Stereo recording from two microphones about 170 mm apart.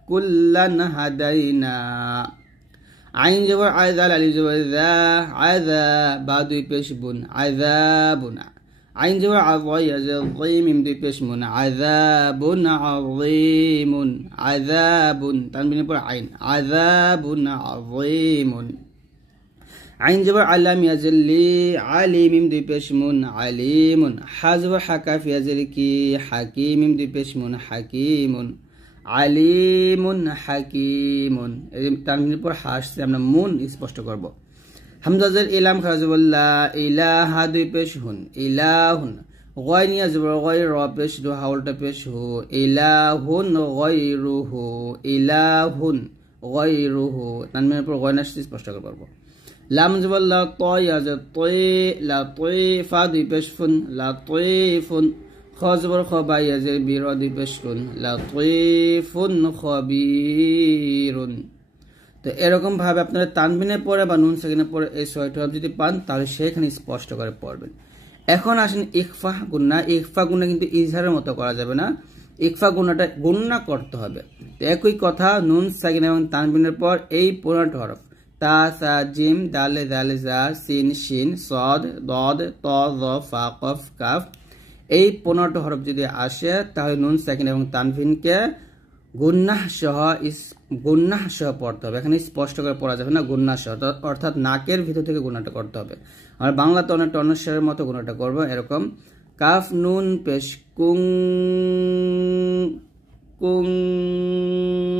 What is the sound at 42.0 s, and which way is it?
A man's voice, 20° right (ahead or behind).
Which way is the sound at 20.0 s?
20° right (ahead or behind).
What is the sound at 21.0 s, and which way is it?
Mantra, 25° right (ahead or behind).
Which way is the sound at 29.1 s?
20° right (ahead or behind).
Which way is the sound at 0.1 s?
20° right (ahead or behind).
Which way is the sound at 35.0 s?
20° right (ahead or behind).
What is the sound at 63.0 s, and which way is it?
Speech, 20° right (ahead or behind).